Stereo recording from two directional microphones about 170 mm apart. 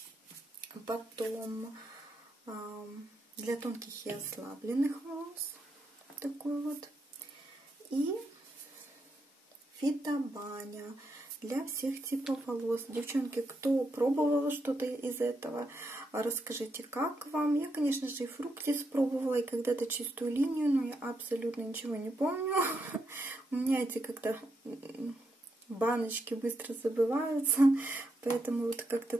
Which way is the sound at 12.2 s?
5° right (ahead or behind).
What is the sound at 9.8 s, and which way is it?
Speech, 25° right (ahead or behind).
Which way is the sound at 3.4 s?
20° right (ahead or behind).